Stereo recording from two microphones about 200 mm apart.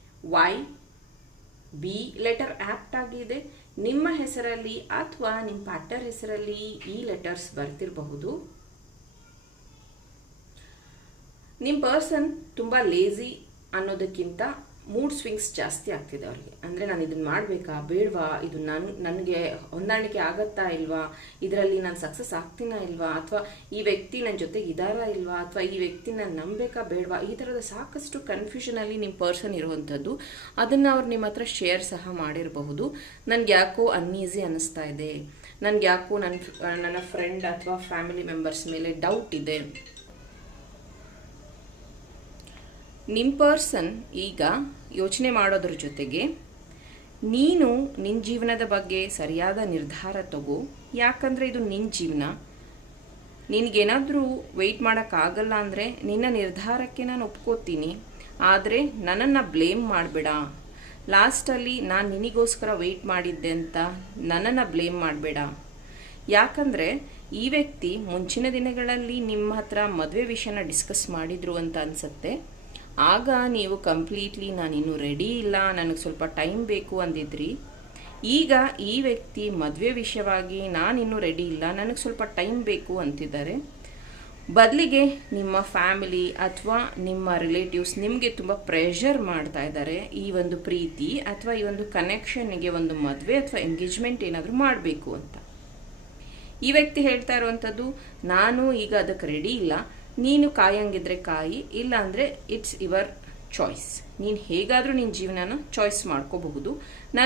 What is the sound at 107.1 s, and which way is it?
Speech, 50° right (ahead or behind).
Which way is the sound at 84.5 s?
45° right (ahead or behind).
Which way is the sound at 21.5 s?
60° right (ahead or behind).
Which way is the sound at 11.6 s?
60° right (ahead or behind).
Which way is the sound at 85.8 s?
50° right (ahead or behind).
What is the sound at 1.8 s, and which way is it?
A woman's voice, 60° right (ahead or behind).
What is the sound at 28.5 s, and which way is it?
A woman's voice, 60° right (ahead or behind).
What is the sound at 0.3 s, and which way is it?
A woman's voice, 60° right (ahead or behind).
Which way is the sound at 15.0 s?
60° right (ahead or behind).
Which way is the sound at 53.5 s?
45° right (ahead or behind).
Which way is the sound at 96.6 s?
50° right (ahead or behind).